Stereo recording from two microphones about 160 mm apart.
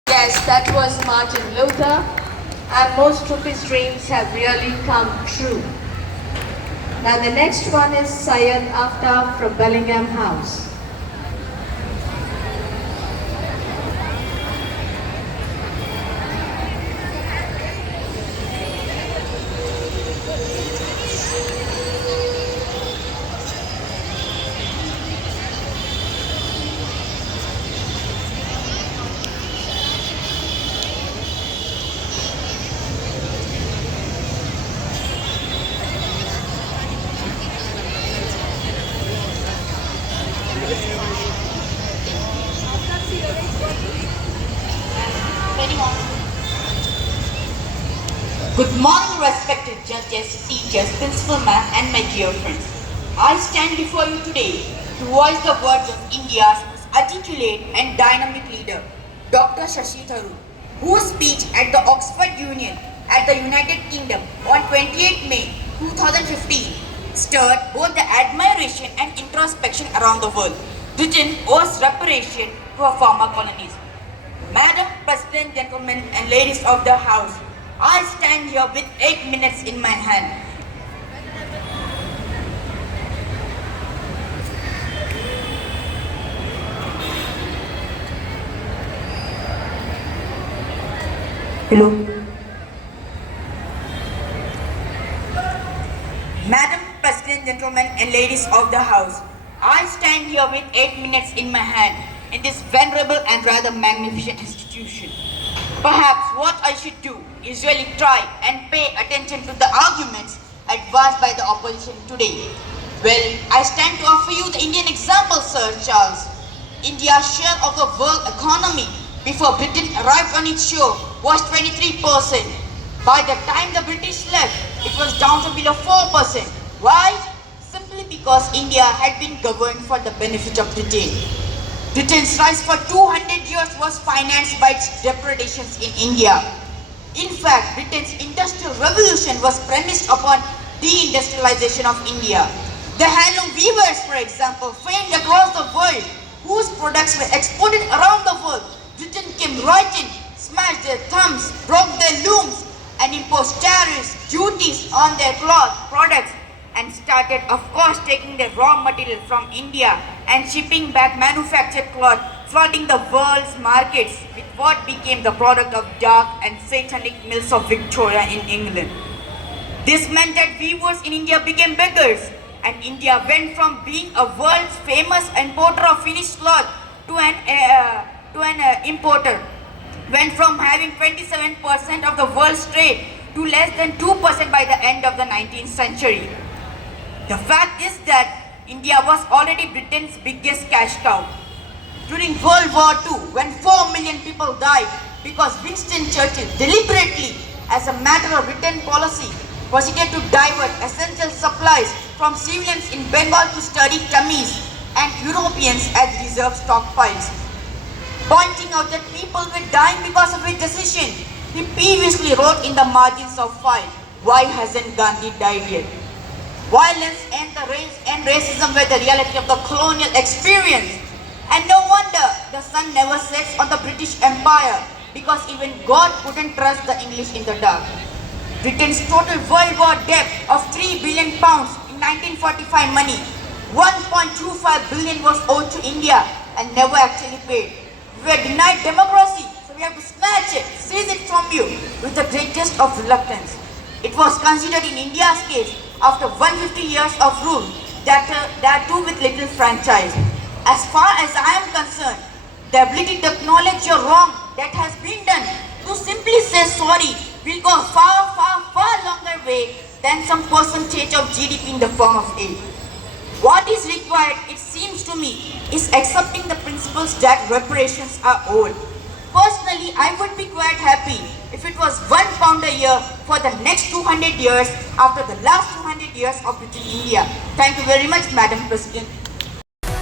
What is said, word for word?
Yes, that was Martin Luther, and most of his dreams have really come true. Now the next one is Syed Aftab from Bellingham House. Good morning, respected judges, teachers, principal ma'am, and my dear friends. I stand before you today to voice the words of India's articulate and dynamic leader, Doctor Shashi Tharoor, whose speech at the Oxford Union at the United Kingdom on twenty-eighth May two thousand fifteen stirred both the admiration and introspection around the world, written owes reparation to our former colonies. Madam President, gentlemen, and ladies of the House, I stand here with eight minutes in my hand. Hello. Madam President, gentlemen, and ladies of the House, I stand here with eight minutes in my hand in this venerable and rather magnificent institution. Perhaps what I should do is really try and pay attention to the arguments advanced by the opposition today. Well, I stand to offer you the Indian example, Sir Charles. India's share of the world economy before Britain arrived on its shore was twenty-three percent. By the time the British left, it was down to below four percent. Why? Simply because India had been governed for the benefit of Britain. Britain's rise for two hundred years was financed by its depredations in India. In fact, Britain's industrial revolution was premised upon deindustrialization of India. The handloom weavers, for example, famed across the world, whose products were exported around the world, Britain came right in, smashed their thumbs, broke their looms, and imposed tariffs, duties on their cloth products, and started, of course, taking the raw material from India and shipping back manufactured cloth, flooding the world's markets with what became the product of dark and satanic mills of Victoria in England. This meant that weavers in India became beggars, and India went from being a world's famous importer of finished cloth to an, uh, to an uh, importer, went from having twenty-seven percent of the world's trade to less than two percent by the end of the nineteenth century. The fact is that India was already Britain's biggest cash cow. During World War Two, when four million people died because Winston Churchill deliberately, as a matter of written policy, proceeded to divert essential supplies from civilians in Bengal to study Tamils and Europeans as reserve stockpiles. Pointing out that people were dying because of his decision, he previously wrote in the margins of file, "Why hasn't Gandhi died yet?" Violence and the race and racism were the reality of the colonial experience. And no wonder the sun never sets on the British Empire, because even God couldn't trust the English in the dark. Britain's total World War debt of three billion pounds in nineteen forty-five money, one point two five billion was owed to India and never actually paid. We were denied democracy, so we have to snatch it, seize it from you with the greatest of reluctance. It was considered in India's case, after one hundred fifty years of rule, that, uh, that too with little franchise. As far as I am concerned, the ability to acknowledge your wrong that has been done, to simply say sorry, will go a far, far, far longer way than some percentage of G D P in the form of aid. What is required, it seems to me, is accepting the principles that reparations are owed. Personally, I would be quite happy if it was one pound a year for the next two hundred years after the last two hundred years of British India. Thank you very much, Madam President.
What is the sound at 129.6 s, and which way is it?
A woman's voice, 30° right (ahead or behind).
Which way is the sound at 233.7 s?
25° right (ahead or behind).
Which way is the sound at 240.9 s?
30° right (ahead or behind).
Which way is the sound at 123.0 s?
35° right (ahead or behind).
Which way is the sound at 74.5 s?
35° right (ahead or behind).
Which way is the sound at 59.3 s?
70° right (ahead or behind).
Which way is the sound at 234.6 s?
25° right (ahead or behind).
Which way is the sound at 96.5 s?
45° right (ahead or behind).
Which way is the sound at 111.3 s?
25° right (ahead or behind).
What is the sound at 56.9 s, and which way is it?
A woman's voice, 45° right (ahead or behind).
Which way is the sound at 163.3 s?
40° right (ahead or behind).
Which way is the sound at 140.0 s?
30° right (ahead or behind).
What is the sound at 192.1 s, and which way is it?
A man's voice, 10° right (ahead or behind).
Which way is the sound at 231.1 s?
5° right (ahead or behind).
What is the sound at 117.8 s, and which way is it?
A woman's voice, 30° right (ahead or behind).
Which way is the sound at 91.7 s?
40° right (ahead or behind).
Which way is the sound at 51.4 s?
35° right (ahead or behind).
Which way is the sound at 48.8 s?
35° right (ahead or behind).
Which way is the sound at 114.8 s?
30° right (ahead or behind).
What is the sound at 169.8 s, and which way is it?
A man's voice, 45° right (ahead or behind).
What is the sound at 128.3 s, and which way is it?
A woman's voice, 10° right (ahead or behind).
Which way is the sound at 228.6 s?
35° right (ahead or behind).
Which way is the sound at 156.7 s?
45° right (ahead or behind).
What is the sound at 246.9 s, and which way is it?
A woman's voice, 25° right (ahead or behind).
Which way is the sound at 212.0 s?
35° right (ahead or behind).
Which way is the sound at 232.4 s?
25° right (ahead or behind).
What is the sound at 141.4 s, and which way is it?
A man's voice, 30° right (ahead or behind).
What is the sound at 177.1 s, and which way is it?
A woman's voice, 40° right (ahead or behind).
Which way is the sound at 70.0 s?
35° right (ahead or behind).